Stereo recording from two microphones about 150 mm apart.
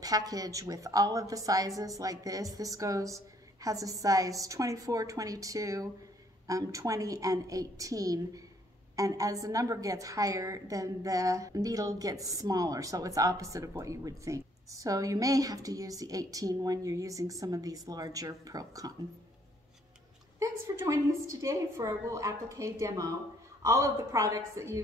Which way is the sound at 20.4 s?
20° right (ahead or behind).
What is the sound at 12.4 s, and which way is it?
Speech, 25° right (ahead or behind).